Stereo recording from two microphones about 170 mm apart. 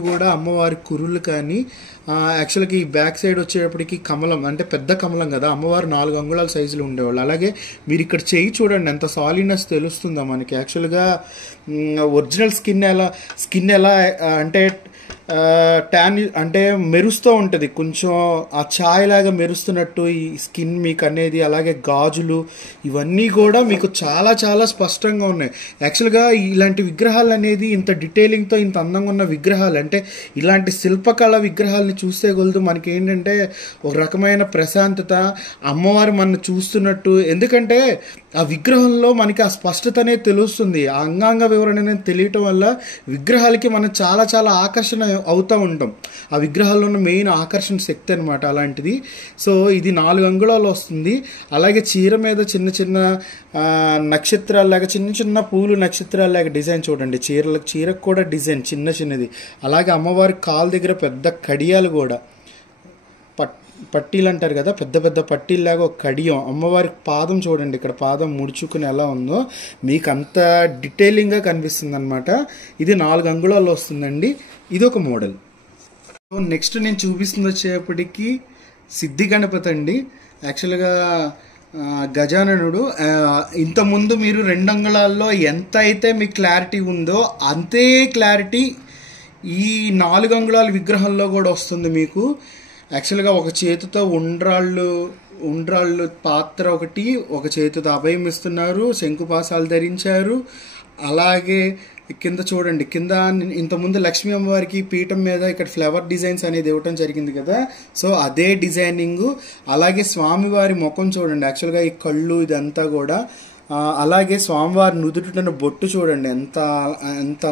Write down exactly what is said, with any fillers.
కూడా అమ్మవారి కురులు కానీ యాక్చువల్గా ఈ బ్యాక్ సైడ్ వచ్చేటప్పటికి కమలం అంటే పెద్ద కమలం కదా, అమ్మవారు నాలుగు అంగుళాల సైజులో ఉండేవాళ్ళు. అలాగే మీరు ఇక్కడ చెయ్యి చూడండి ఎంత సాలిడ్నెస్ తెలుస్తుందో మనకి. యాక్చువల్గా ఒరిజినల్ స్కిన్ ఎలా స్కిన్ ఎలా అంటే ట్యాన్ అంటే మెరుస్తూ ఉంటుంది, కొంచెం ఆ ఛాయ్ లాగా మెరుస్తున్నట్టు ఈ స్కిన్ మీకు అనేది. అలాగే గాజులు ఇవన్నీ కూడా మీకు చాలా చాలా స్పష్టంగా ఉన్నాయి. యాక్చువల్గా ఇలాంటి విగ్రహాలు అనేది ఇంత డీటెయిలింగ్తో ఇంత అందంగా ఉన్న విగ్రహాలు అంటే ఇలాంటి శిల్పకళ విగ్రహాలని చూస్తే కొలదు మనకి ఏంటంటే ఒక రకమైన ప్రశాంతత, అమ్మవారు మన చూస్తున్నట్టు. ఎందుకంటే ఆ విగ్రహంలో మనకి ఆ స్పష్టత అనేది తెలుస్తుంది, ఆ అంగాంగ వివరణ అనేది తెలియటం వల్ల విగ్రహాలకి మనం చాలా చాలా ఆకర్షణ అవుతూ ఉంటాం. ఆ విగ్రహాల్లో ఉన్న మెయిన్ ఆకర్షణ శక్తి అనమాట అలాంటిది. సో ఇది నాలుగు అంగుళాలు వస్తుంది. అలాగే చీర మీద చిన్న చిన్న నక్షత్రాల్లాగా చిన్న చిన్న పూలు నక్షత్రాల్లాగా డిజైన్ చూడండి. చీరలకు చీరకు కూడా డిజైన్ చిన్న చిన్నది. అలాగే అమ్మవారి కాలు దగ్గర పెద్ద కడియాలు కూడా పట్ పట్టీలు అంటారు కదా, పెద్ద పెద్ద పట్టీల్లాగా ఒక కడియం. అమ్మవారి పాదం చూడండి, ఇక్కడ పాదం ముడుచుకుని ఎలా ఉందో మీకు అంత డీటెయిలింగ్గా కనిపిస్తుంది అనమాట. ఇది నాలుగు అంగుళాలు వస్తుందండి. ఇది ఒక మోడల్. నెక్స్ట్ నేను చూపిస్తుంది వచ్చేప్పటికి సిద్ధి గణపతి అండి. యాక్చువల్గా గజాననుడు ఇంతకుముందు మీరు రెండు అంగుళాల్లో ఎంత అయితే మీకు క్లారిటీ ఉందో అంతే క్లారిటీ ఈ నాలుగు అంగుళాల విగ్రహంలో కూడా వస్తుంది మీకు. యాక్చువల్గా ఒక చేతితో ఉండ్రాళ్ళు ఉండ్రాళ్ళు పాత్ర ఒకటి, ఒక చేతితో అభయం ఇస్తున్నారు, శంకుపాసాలు ధరించారు. అలాగే కింద చూడండి, కింద ఇంతకుముందు లక్ష్మీ అమ్మవారికి పీఠం మీద ఇక్కడ ఫ్లవర్ డిజైన్స్ అనేది ఇవ్వటం జరిగింది కదా, సో అదే డిజైనింగ్. అలాగే స్వామివారి ముఖం చూడండి, యాక్చువల్గా ఈ కళ్ళు ఇదంతా కూడా. అలాగే స్వామివారి నుదుటిన బొట్టు చూడండి ఎంత ఎంత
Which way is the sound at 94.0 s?
65° left (ahead or behind).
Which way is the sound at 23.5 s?
55° left (ahead or behind).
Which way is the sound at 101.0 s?
70° left (ahead or behind).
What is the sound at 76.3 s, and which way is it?
A man's voice, 90° left.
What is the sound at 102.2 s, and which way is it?
A man's voice, 70° left (ahead or behind).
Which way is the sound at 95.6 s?
70° left (ahead or behind).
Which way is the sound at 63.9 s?
45° left (ahead or behind).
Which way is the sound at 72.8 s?
50° left (ahead or behind).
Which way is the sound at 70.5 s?
50° left (ahead or behind).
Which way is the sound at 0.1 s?
65° left (ahead or behind).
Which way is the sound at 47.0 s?
55° left (ahead or behind).